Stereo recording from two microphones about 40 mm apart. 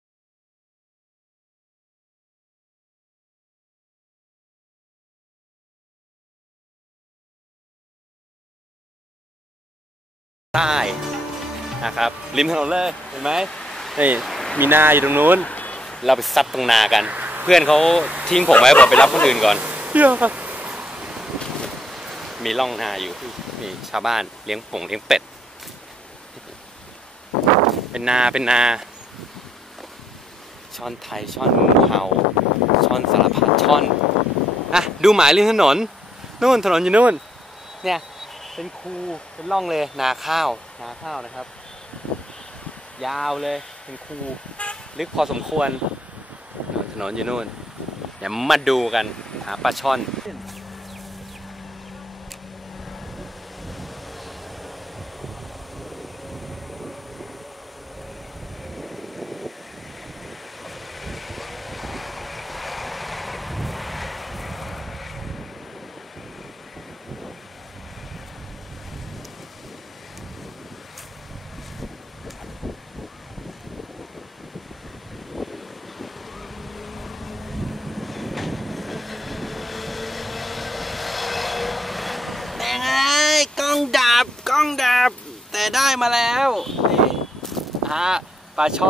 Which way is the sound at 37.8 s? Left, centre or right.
Centre.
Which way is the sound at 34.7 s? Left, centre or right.
Centre.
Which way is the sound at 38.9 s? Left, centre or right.
Centre.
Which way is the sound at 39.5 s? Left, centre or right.
Centre.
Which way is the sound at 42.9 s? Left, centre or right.
Centre.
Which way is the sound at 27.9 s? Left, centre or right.
Centre.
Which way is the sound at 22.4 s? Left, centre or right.
Centre.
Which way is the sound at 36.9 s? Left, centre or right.
Right.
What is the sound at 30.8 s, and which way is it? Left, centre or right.
Speech, centre.